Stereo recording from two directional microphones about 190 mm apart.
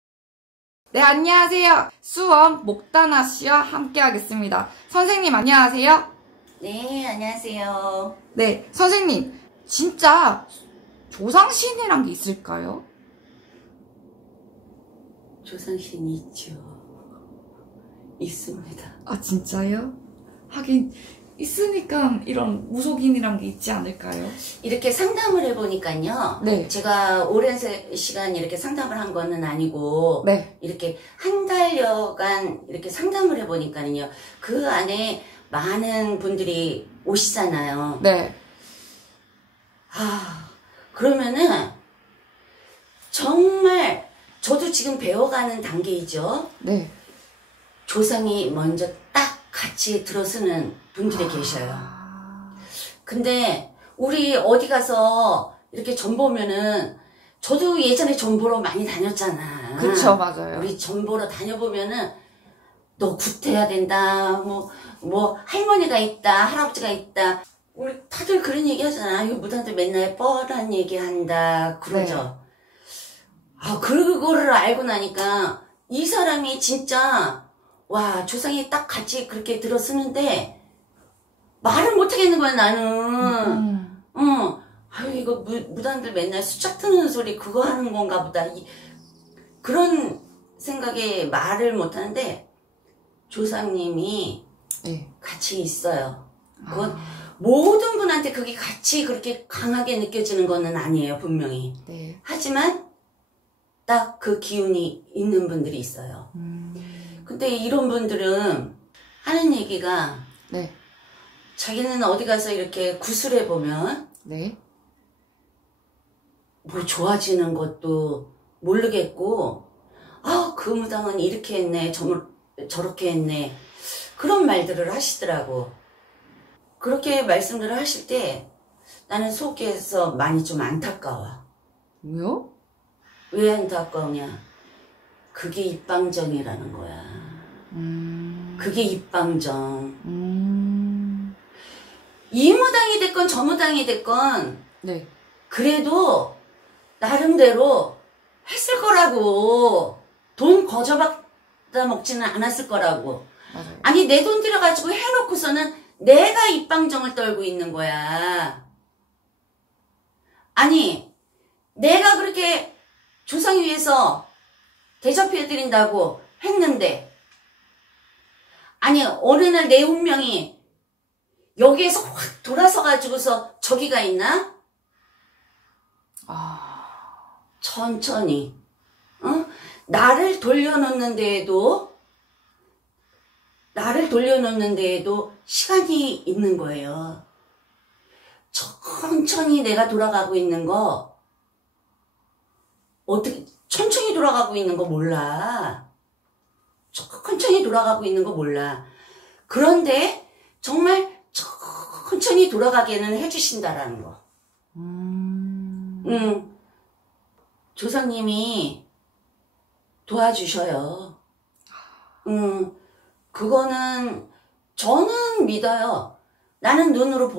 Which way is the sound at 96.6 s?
20° right (ahead or behind).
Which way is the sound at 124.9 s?
Centre (ahead or behind).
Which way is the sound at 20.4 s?
40° right (ahead or behind).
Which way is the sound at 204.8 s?
25° right (ahead or behind).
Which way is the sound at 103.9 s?
Centre (ahead or behind).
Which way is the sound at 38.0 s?
25° right (ahead or behind).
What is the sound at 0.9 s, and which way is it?
A woman's voice, 25° right (ahead or behind).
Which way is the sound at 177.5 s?
Centre (ahead or behind).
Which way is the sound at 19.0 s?
25° right (ahead or behind).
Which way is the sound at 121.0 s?
Centre (ahead or behind).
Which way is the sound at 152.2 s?
Centre (ahead or behind).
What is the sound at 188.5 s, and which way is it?
Speech, centre (ahead or behind).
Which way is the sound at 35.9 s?
Centre (ahead or behind).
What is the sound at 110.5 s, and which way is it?
Speech, 20° right (ahead or behind).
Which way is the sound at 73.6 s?
Centre (ahead or behind).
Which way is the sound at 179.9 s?
Centre (ahead or behind).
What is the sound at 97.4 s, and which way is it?
A woman's voice, centre (ahead or behind).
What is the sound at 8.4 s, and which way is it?
A woman's voice, 20° right (ahead or behind).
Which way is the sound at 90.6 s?
Centre (ahead or behind).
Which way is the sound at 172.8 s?
Centre (ahead or behind).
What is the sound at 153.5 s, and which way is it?
A woman's voice, 20° right (ahead or behind).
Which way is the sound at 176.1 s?
25° right (ahead or behind).